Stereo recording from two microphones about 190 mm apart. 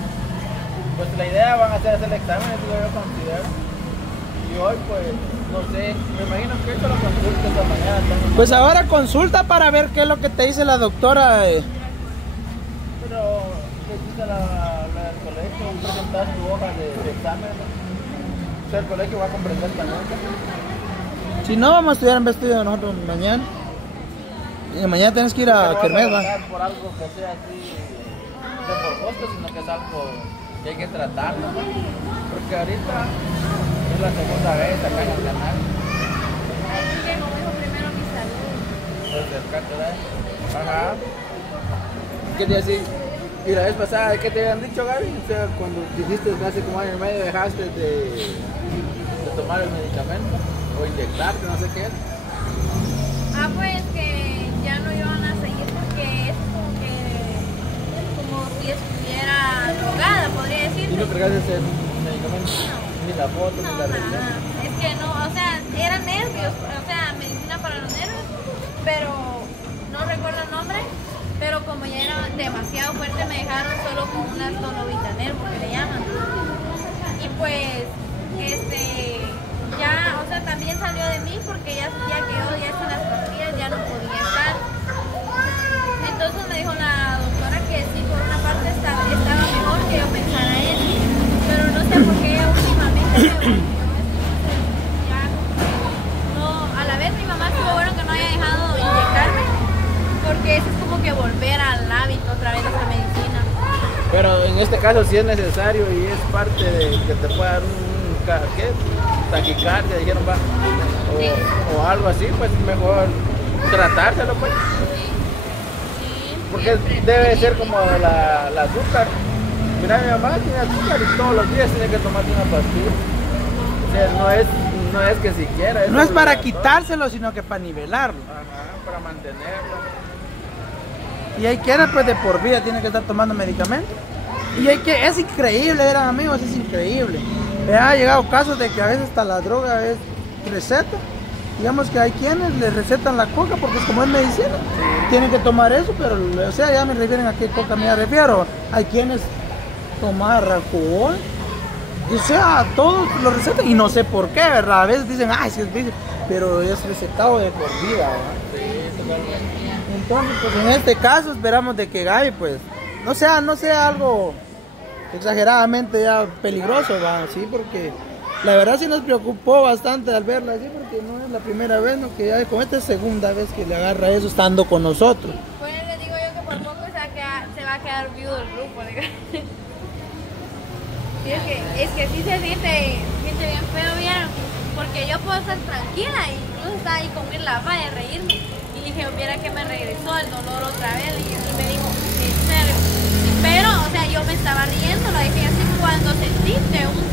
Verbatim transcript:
Pues la idea van a hacer el examen, eso yo considero. Y hoy pues, no sé, me imagino que esto lo consulta esta mañana. Pues ahora consulta para ver qué es lo que te dice la doctora. Eh. Pero, ¿qué dice la, la del colegio? Presentar tu hoja de, de examen. O sea, el colegio va a comprender también. Si no, vamos a estudiar en vestido nosotros mañana. Y mañana tienes que ir a Kermés, ¿va? Por algo que sea así de por costo, sino que es algo que hay que tratarlo, ¿no? Porque ahorita es la segunda vez acá en el canal. Aquí llego mejor primero mi salud. Pues acercarte, ¿verdad? Ajá. ¿Qué te decís? Y la vez pasada, ¿qué te habían dicho, Gaby? O sea, cuando dijiste hace como año y medio dejaste de, de tomar el medicamento o inyectarte, no sé qué es. Ah, pues que ya no iban a seguir porque es como que como si estuviera drogada, podría decirse. ¿Y no cargaste ese medicamento? No. Ni la foto, no, ni la receta. Es que no, o sea, eran nervios, o sea, medicina para los nervios, pero no recuerdo el nombre, pero como ya era demasiado fuerte me dejaron solo con una tonovitaner, porque le llaman. Y pues, este, ya, o sea, también salió de mí porque ya, ya quedó, ya sin las pastillas, ya no podía estar. Entonces me dijo la doctora que sí, por una parte estaba, estaba mejor que yo pensara eso, pero no sé por qué últimamente me volvió. Ya, no, a la vez mi mamá estuvo bueno que no haya dejado inyectarme, porque eso es como que volver al hábito otra vez de esa medicina. Pero en este caso sí es necesario y es parte de que te pueda dar un ¿qué? taquicardia, dijeron va, o, sí. o algo así, pues mejor tratárselo pues. Sí. Sí, porque debe ser como la, la azúcar. Mira, mi mamá tiene azúcar y todos los días tiene que tomarse una pastilla. O sea, no es, no es que siquiera. Es no es para quitárselo, sino que para nivelarlo. Ajá, para mantenerlo. Y ahí queda pues de por vida, tiene que estar tomando medicamentos. Y hay que, es increíble, eran amigos, es increíble. Me ha llegado casos de que a veces hasta la droga es receta. Digamos que hay quienes les recetan la coca porque es como es medicina. Sí. Tienen que tomar eso, pero o sea, ya me refieren a qué coca me refiero. Hay quienes tomar alcohol. O sea, todos lo recetan y no sé por qué, ¿verdad? A veces dicen, ay, si es vicio, pero es recetado de por vida, ¿verdad? Sí, totalmente. Entonces, pues en este caso esperamos de que Gaby, pues, no sea, no sea algo exageradamente ya peligroso, ¿va? Sí, porque la verdad sí nos preocupó bastante al verla así, porque no es la primera vez, ¿no? Que ya con esta es segunda vez que le agarra eso estando con nosotros. Pues le digo yo que por poco se va a quedar, se va a quedar viudo el grupo, ¿le? Sí, es que, es que sí se siente, siente bien feo, ¿vieron? Porque yo puedo estar tranquila, incluso estaba ahí con la valla de reírme. Y dije, viera que me regresó el dolor otra vez. Y, y me dijo, en serio. Pero, o sea, yo me estaba riendo, lo dije así cuando sentiste un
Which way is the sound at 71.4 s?
10° left (ahead or behind).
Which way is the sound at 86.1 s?
5° left (ahead or behind).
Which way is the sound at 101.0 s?
Centre (ahead or behind).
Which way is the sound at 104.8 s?
5° right (ahead or behind).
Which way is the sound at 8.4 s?
25° right (ahead or behind).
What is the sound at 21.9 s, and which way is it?
Speech, 20° right (ahead or behind).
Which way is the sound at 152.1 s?
20° left (ahead or behind).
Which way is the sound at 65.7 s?
5° left (ahead or behind).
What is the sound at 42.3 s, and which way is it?
Speech, 20° right (ahead or behind).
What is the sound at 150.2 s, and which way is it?
Speech, 20° left (ahead or behind).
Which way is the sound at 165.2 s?
20° right (ahead or behind).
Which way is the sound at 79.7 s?
10° left (ahead or behind).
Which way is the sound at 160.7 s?
15° right (ahead or behind).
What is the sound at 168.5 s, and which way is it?
Speech, 35° right (ahead or behind).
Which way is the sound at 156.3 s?
15° right (ahead or behind).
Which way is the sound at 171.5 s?
45° right (ahead or behind).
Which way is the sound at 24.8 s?
30° right (ahead or behind).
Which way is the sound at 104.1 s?
40° right (ahead or behind).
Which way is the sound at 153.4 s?
10° left (ahead or behind).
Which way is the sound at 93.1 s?
40° right (ahead or behind).